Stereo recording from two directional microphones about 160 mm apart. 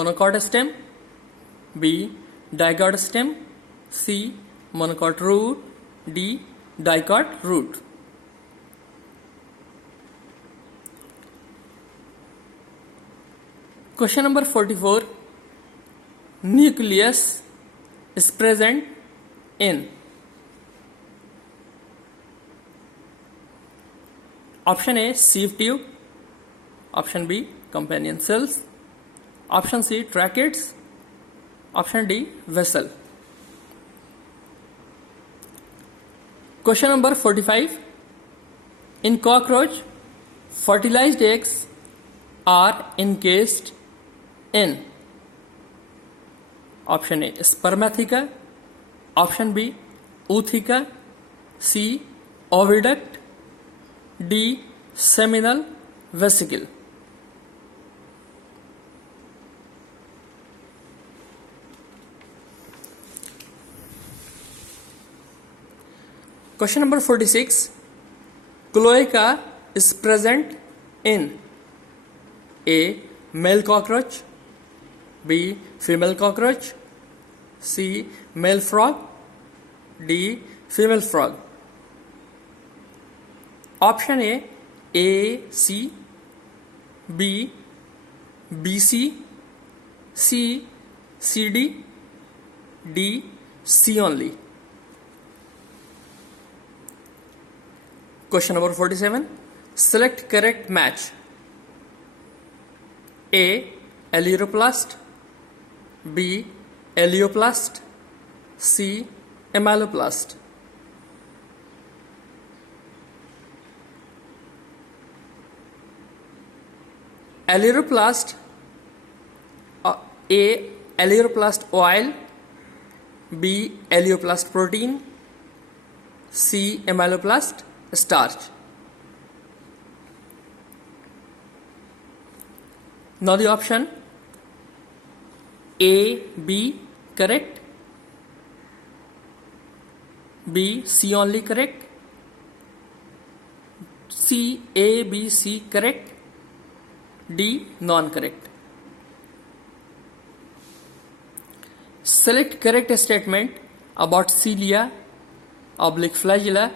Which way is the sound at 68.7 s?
25° left (ahead or behind).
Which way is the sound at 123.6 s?
25° left (ahead or behind).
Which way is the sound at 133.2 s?
30° left (ahead or behind).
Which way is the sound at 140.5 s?
30° left (ahead or behind).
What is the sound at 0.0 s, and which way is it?
A woman's voice, 30° left (ahead or behind).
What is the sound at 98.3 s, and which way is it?
A woman's voice, 25° left (ahead or behind).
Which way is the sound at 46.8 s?
35° left (ahead or behind).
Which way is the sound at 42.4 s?
35° left (ahead or behind).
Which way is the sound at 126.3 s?
25° left (ahead or behind).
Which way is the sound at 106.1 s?
25° left (ahead or behind).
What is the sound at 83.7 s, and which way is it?
A woman's voice, 25° left (ahead or behind).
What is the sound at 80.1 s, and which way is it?
Speech, 25° left (ahead or behind).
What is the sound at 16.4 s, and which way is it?
A woman's voice, 30° left (ahead or behind).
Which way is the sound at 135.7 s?
30° left (ahead or behind).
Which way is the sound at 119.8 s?
30° left (ahead or behind).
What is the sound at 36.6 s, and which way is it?
A woman's voice, 35° left (ahead or behind).